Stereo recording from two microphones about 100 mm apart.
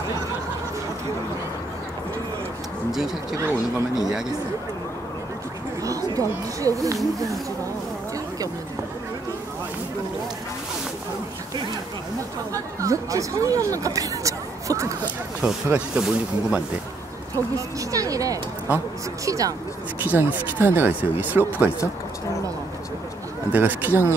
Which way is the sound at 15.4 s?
10° right (ahead or behind).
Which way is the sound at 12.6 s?
35° right (ahead or behind).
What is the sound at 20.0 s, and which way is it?
Speech, 20° right (ahead or behind).